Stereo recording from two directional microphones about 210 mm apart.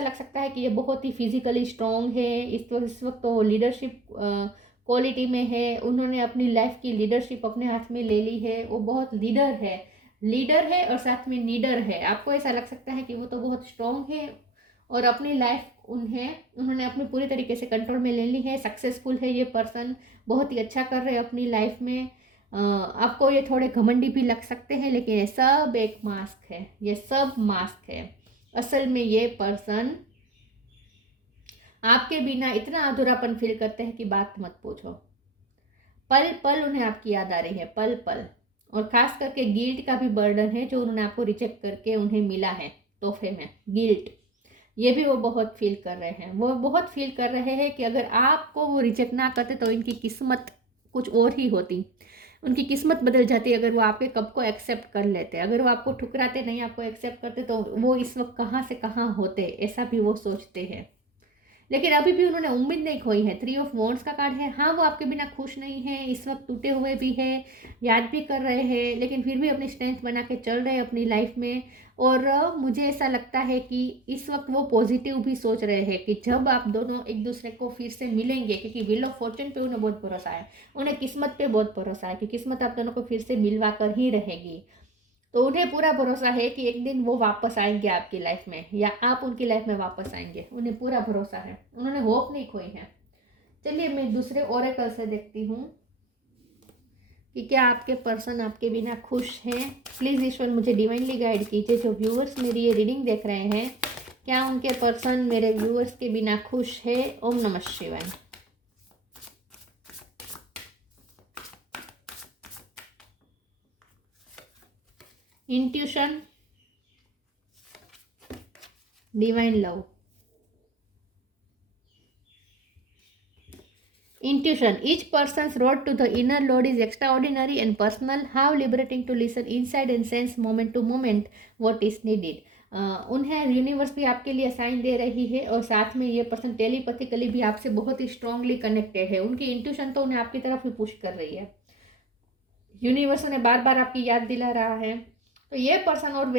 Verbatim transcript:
लग सकता है कि ये बहुत ही फिजिकली स्ट्रॉन्ग है, इस इस वक्त तो लीडरशिप क्वालिटी में है, उन्होंने अपनी लाइफ की लीडरशिप अपने हाथ में ले ली है, वो बहुत लीडर है लीडर है और साथ में नीडर है। आपको ऐसा लग सकता है कि वो तो बहुत स्ट्रॉन्ग है और अपनी लाइफ उन्हें उन्होंने अपनी पूरी तरीके से कंट्रोल में ले ली है, सक्सेसफुल है ये पर्सन, बहुत ही अच्छा कर रहे हैं अपनी लाइफ में। आ, आपको ये थोड़े घमंडी भी लग सकते हैं, लेकिन ये सब एक मास्क है, ये सब मास्क है। असल में ये पर्सन आपके बिना इतना अधूरापन फील करते हैं कि बात मत पूछो। पल पल उन्हें आपकी याद आ रही है, पल पल, और ख़ास करके गिल्ट का भी बर्डन है जो उन्होंने आपको रिजेक्ट करके उन्हें मिला है तोहफे में, गिल्ट, ये भी वो बहुत फील कर रहे हैं। वो बहुत फील कर रहे हैं कि अगर आपको वो रिजेक्ट ना करते तो इनकी किस्मत कुछ और ही होती, उनकी किस्मत बदल जाती अगर वो आपके कब को एक्सेप्ट कर लेते। अगर वो आपको ठुकराते नहीं, आपको एक्सेप्ट करते, तो वो इस वक्त कहाँ से कहाँ होते, ऐसा भी वो सोचते हैं। लेकिन अभी भी उन्होंने उम्मीद नहीं खोई है। थ्री ऑफ वॉन्ड्स का कार्ड है। हाँ, वो आपके बिना खुश नहीं है, इस वक्त टूटे हुए भी है, याद भी कर रहे हैं, लेकिन फिर भी अपनी स्ट्रेंथ बना के चल रहे हैं अपनी लाइफ में। और मुझे ऐसा लगता है कि इस वक्त वो पॉजिटिव भी सोच रहे हैं कि जब आप दोनों एक दूसरे को फिर से मिलेंगे, क्योंकि व्हील ऑफ फॉर्चून पे उन्हें बहुत भरोसा है, उन्हें किस्मत पे बहुत भरोसा है कि किस्मत आप दोनों को फिर से मिलवा कर ही रहेगी। तो उन्हें पूरा भरोसा है कि एक दिन वो वापस आएंगे आपकी लाइफ में, या आप उनकी लाइफ में वापस आएंगे, उन्हें पूरा भरोसा है, उन्होंने होप नहीं खोई है। चलिए मैं दूसरे ओरेकल से देखती हूँ कि क्या आपके पर्सन आपके बिना खुश हैं। प्लीज़ ईश्वर मुझे डिवाइनली गाइड कीजिए। जो व्यूअर्स मेरी ये रीडिंग देख रहे हैं, क्या उनके पर्सन मेरे व्यूअर्स के बिना खुश है। ओम नमः शिवाय। Intuition, divine love. Intuition. Each person's road to the inner Lord is extraordinary and personal. How liberating to listen inside and sense moment to moment what is needed. uh, उन्हें universe भी आपके लिए साइन दे रही है और साथ में ये पर्सन टेलीपैथिकली भी आपसे बहुत ही स्ट्रांगली कनेक्टेड है। उनकी इंट्यूशन तो उन्हें आपकी तरफ ही पुश कर रही है। यूनिवर्स उन्हें बार बार आपकी याद दिला रहा है। तो ये पर्सन और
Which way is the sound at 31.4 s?
40° right (ahead or behind).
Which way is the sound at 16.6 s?
40° right (ahead or behind).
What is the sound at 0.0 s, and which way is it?
A woman's voice, 35° right (ahead or behind).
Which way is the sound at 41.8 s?
40° right (ahead or behind).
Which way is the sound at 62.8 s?
45° right (ahead or behind).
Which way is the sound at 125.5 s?
40° right (ahead or behind).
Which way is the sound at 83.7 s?
35° right (ahead or behind).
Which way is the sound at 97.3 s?
45° right (ahead or behind).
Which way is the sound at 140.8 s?
35° right (ahead or behind).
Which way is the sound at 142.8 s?
35° right (ahead or behind).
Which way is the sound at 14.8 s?
45° right (ahead or behind).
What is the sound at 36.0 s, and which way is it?
A woman's voice, 40° right (ahead or behind).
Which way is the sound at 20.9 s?
40° right (ahead or behind).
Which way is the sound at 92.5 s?
45° right (ahead or behind).